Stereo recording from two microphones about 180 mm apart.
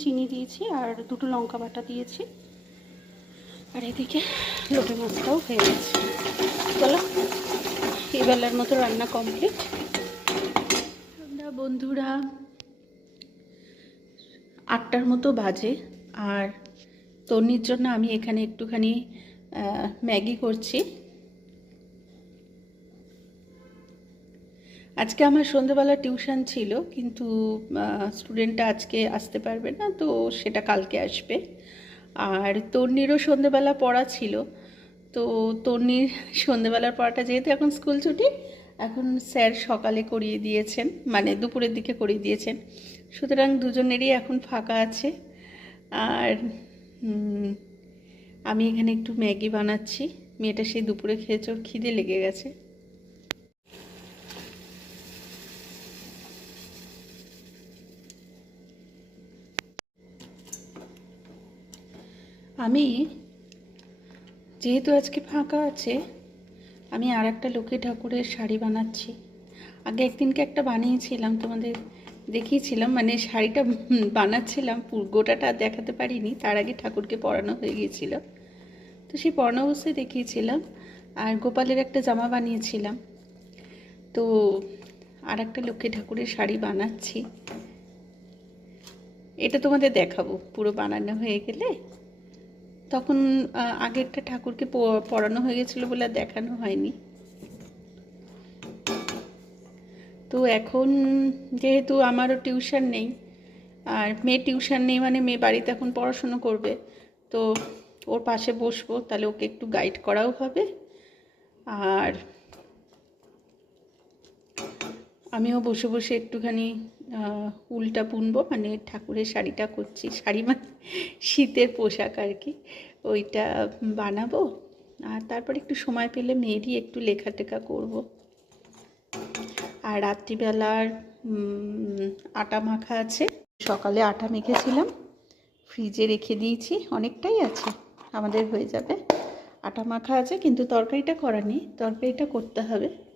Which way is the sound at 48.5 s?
5° left (ahead or behind).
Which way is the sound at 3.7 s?
Centre (ahead or behind).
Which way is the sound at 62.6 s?
5° left (ahead or behind).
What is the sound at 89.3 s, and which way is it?
A woman's voice, 5° left (ahead or behind).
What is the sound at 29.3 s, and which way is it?
A woman's voice, 5° left (ahead or behind).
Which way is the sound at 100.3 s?
Centre (ahead or behind).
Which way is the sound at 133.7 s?
5° right (ahead or behind).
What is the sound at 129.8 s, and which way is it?
Speech, 5° left (ahead or behind).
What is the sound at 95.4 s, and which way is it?
Speech, 5° left (ahead or behind).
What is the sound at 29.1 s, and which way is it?
A woman's voice, 5° right (ahead or behind).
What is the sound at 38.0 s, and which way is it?
Speech, 25° left (ahead or behind).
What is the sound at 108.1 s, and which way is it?
Speech, 5° left (ahead or behind).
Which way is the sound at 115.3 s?
5° left (ahead or behind).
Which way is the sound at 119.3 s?
5° left (ahead or behind).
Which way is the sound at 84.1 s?
Centre (ahead or behind).